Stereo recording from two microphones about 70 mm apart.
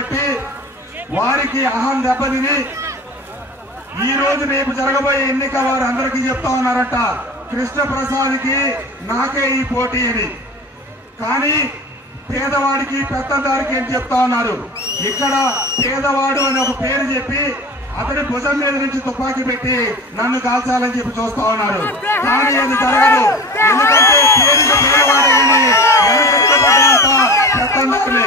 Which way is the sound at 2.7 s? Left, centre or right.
Right.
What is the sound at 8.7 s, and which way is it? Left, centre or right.
A man's voice, right.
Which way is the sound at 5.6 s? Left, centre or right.
Right.